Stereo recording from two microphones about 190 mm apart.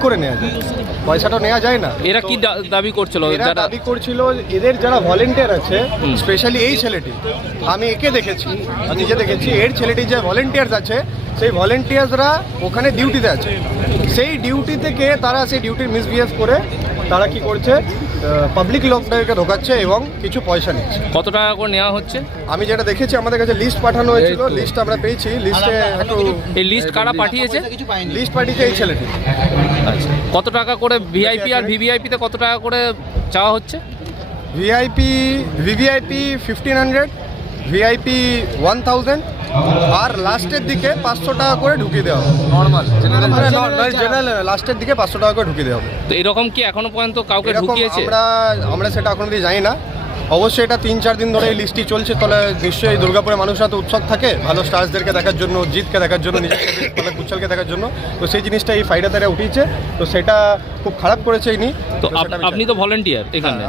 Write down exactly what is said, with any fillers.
করে নেওয়া যায়, পয়সাটা নেওয়া যায় না। এরা কি দাবি করছিল? এরা দাবি করছিল এদের যারা ভলেন্টিয়ার আছে, স্পেশালি এই ছেলেটি, আমি একে দেখেছি, আমি নিজে দেখেছি, এর ছেলেটি যে ভলেন্টিয়ার্স আছে সেই ভলেন্টিয়ার্সরা ওখানে ডিউটিতে আছে, সেই ডিউটি থেকে তারা সেই ডিউটির মিসবিহেভ করে তারা কি করছে, পাবলিক লোকটাকে ঢোকাচ্ছে এবং কিছু পয়সা নিচ্ছে। কত টাকা করে নেওয়া হচ্ছে? আমি যেটা দেখেছি, আমাদের কাছে লিস্ট পাঠানো হয়েছিল, লিস্ট আমরা পেয়েছি, লিস্টে একটু এই লিস্ট কারা পাঠিয়েছে? লিস্ট পাঠিয়েছে এই ছেলেটি। আচ্ছা, কত টাকা করে ভিআইপি আর ভিভিআইপিতে কত টাকা করে চাওয়া হচ্ছে? VIP VVIP fifteen hundred, VIP one thousand, আর লাস্টের দিকে পাঁচশো টাকা করে ঢুকিয়ে দেওয়া হবে। নর্মাল জেনারেল লাস্টের দিকে পাঁচশো টাকা করে ঢুকিয়ে দেওয়া হবে। তো এরকম কি এখনো পর্যন্ত কাউকে ঢুকিয়েছে? আমরা আমরা সেটা এখন অবধি জানি না। অবশ্যই এটা তিন চার দিন ধরে এই লিস্টটি চলছে, তাহলে নিশ্চয়ই দুর্গাপুরে মানুষরা তো উৎসব থাকে ভালো স্টার্সদেরকে দেখার জন্য, জিতকে দেখার জন্য, নিজের কুচ্ছলকে দেখার জন্য। তো সেই জিনিসটা এই ফাইডে তারা উঠিয়েছে, তো সেটা খুব খারাপ করেছে ইনি। তো আপনি তো ভলেন্টিয়ার এখানে,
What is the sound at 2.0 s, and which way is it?
Speech, 25° left (ahead or behind).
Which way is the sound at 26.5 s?
25° left (ahead or behind).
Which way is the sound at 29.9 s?
25° left (ahead or behind).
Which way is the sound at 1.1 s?
10° left (ahead or behind).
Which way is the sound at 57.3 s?
5° left (ahead or behind).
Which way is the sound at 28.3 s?
10° left (ahead or behind).